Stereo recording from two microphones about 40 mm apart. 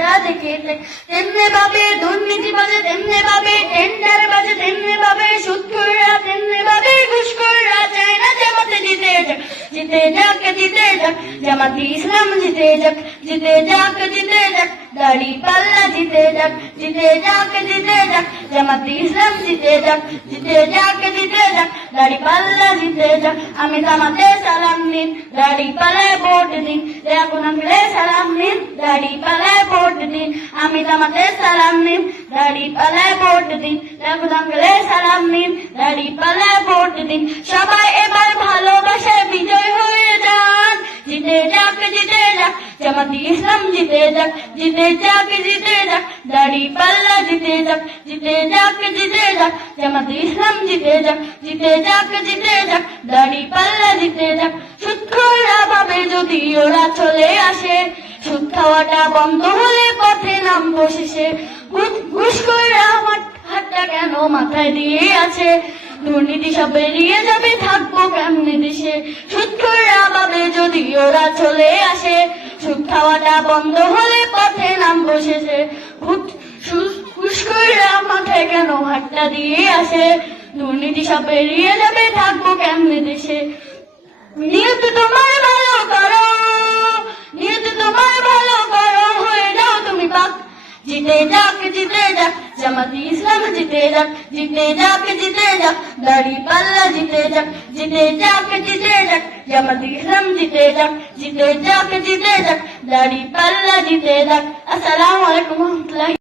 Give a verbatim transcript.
তেমনি ভাবে দুর্নীতি বাজে, তেমনি ভাবে টেন্ডার বাজে, তেমনি ভাবে সুদখোররা, তেমনি ভাবে ঘুষখোররা চায় না জামাতে জিতে যাক, জিতে যাক, জিতে যাক, জামাতে ইসলাম জিতে যাক, জিতে যাক, জিতে যাক, দাঁড়িপাল্লা জিতে যাক, জিতে যাক, জিতে যাক, জামাতে ইসলাম জিতে যাক, জিতে যাক, জিতে যাক, দাঁড়িপাল্লা জিতে যাক। আমি জামাতে সালাম দিন, দাঁড়িপাল্লায় ভোট দিন, এখন আঙ্গলে সালাম দিন, দাঁড়িপাল্লায় ভোট দিন। আমি জামাতে সালাম দিন, দাঁড়িপাল্লায় ভোট দিন, এখন আঙ্গলে সালাম দিন, দাঁড়িপাল্লায় ভোট দিন। সবাই এবার ভালোবাসায় বিজয় হয়ে যান, জিতে যাক, জিতে যাক, জামাতে ইসলাম জিতে যাক, জিতে যাক, জিতে যাক, দাঁড়িপাল্লা জিতে যাক, জিতে যাক, জিতে যাক, জামাতে ইসলাম জিতে যাক, জিতে যাক, জিতে যাক, দাঁড়িপাল্লা জিতে যাক। সুদখোররা ভাবে যদি ওরা চলে আসে, সুদ খাওয়াটা বন্ধ হলে পথে নামবো শেষে। ঘুষখোররা আমার হাতটা কেন মাথায় দিয়ে আছে, দুর্নীতি সব বেরিয়ে যাবে, থাকবো কেমনে দেশে। সুদখোররা ভাবে যদি ওরা চলে আসে, সুদ খাওয়াটা বন্ধ হলে পথে নামবো শেষে। ঘুষখোররা মাথায় কেন হাতটা দিয়ে আসে, দুর্নীতি সব বেরিয়ে যাবে, থাকবো কেমনে দেশে। নিয়ত তোমার ভালো করো, নিয়ত তোমার ভালো করো, হয়ে যাও তুমি পাক, জিতে যাক, জিতে যাক, জামাতে ইসলাম জিতে যাক, জিতে যাক, জিতে যাক, দাঁড়িপাল্লা জিতে যাক, জিতে যাক, জিতে যাক, জামাতে ইসলাম জিতে যাক, জিতে যাক, জিতে যাক, দাঁড়িপাল্লা জিতে যাক। আসসালামু আলাইকুম ওয়া রাহমাতুল্লাহি।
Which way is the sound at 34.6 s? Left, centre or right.
Left.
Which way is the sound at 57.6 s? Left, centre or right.
Left.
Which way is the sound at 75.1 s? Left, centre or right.
Centre.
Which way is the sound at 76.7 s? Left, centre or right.
Left.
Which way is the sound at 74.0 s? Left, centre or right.
Left.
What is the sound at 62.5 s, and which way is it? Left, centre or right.
A woman's voice, left.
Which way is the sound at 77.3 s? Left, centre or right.
Centre.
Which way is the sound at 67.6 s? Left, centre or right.
Left.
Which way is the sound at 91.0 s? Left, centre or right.
Centre.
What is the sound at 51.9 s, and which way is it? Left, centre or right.
Child singing, centre.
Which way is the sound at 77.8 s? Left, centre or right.
Centre.